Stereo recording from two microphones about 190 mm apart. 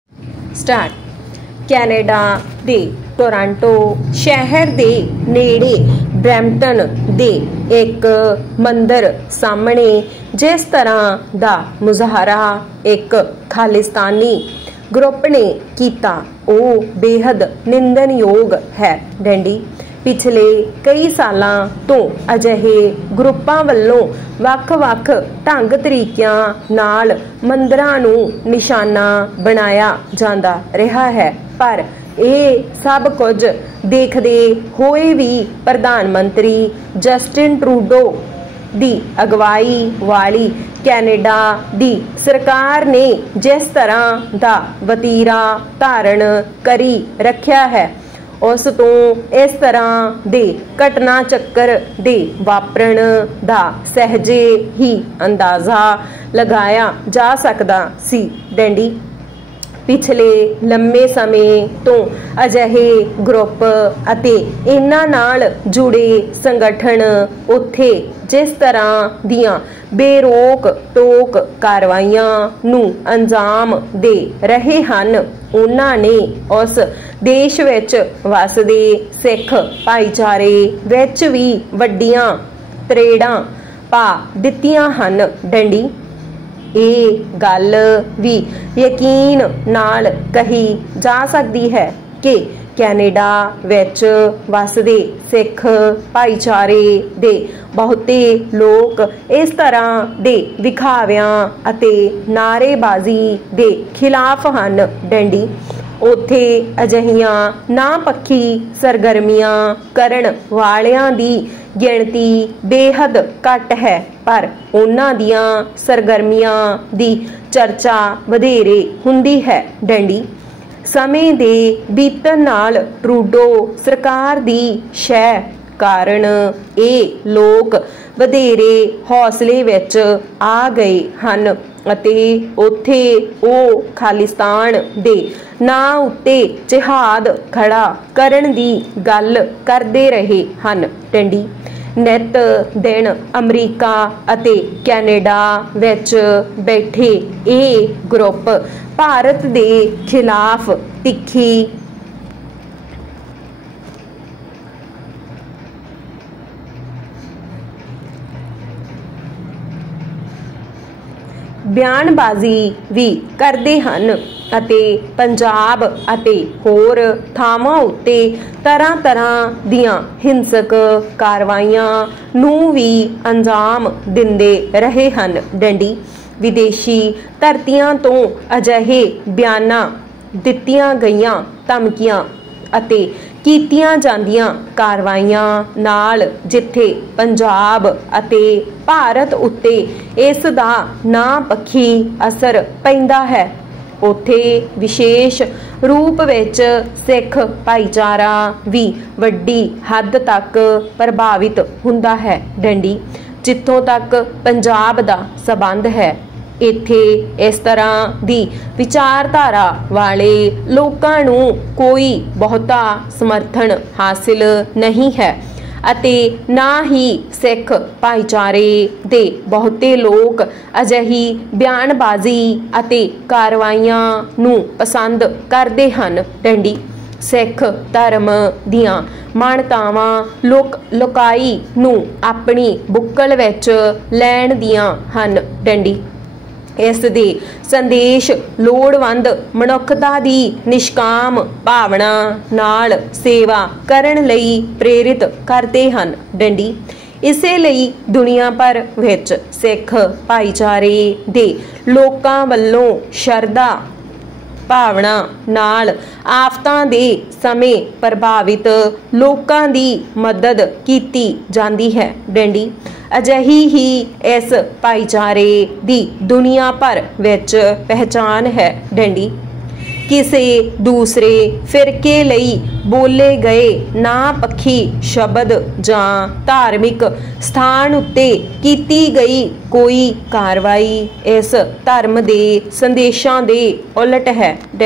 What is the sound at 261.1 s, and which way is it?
A woman's voice, centre (ahead or behind).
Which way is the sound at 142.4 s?
5° right (ahead or behind).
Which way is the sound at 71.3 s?
10° right (ahead or behind).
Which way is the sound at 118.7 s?
10° right (ahead or behind).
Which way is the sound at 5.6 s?
20° right (ahead or behind).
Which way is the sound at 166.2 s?
10° right (ahead or behind).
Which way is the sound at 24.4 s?
10° right (ahead or behind).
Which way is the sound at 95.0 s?
10° right (ahead or behind).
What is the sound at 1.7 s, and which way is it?
A woman's voice, centre (ahead or behind).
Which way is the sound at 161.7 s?
5° right (ahead or behind).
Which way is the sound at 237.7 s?
5° right (ahead or behind).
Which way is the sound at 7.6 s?
10° left (ahead or behind).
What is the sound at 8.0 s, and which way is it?
A man's voice, 15° right (ahead or behind).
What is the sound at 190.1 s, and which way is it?
A woman's voice, 5° right (ahead or behind).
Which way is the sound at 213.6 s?
Centre (ahead or behind).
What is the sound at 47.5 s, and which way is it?
A woman's voice, 10° right (ahead or behind).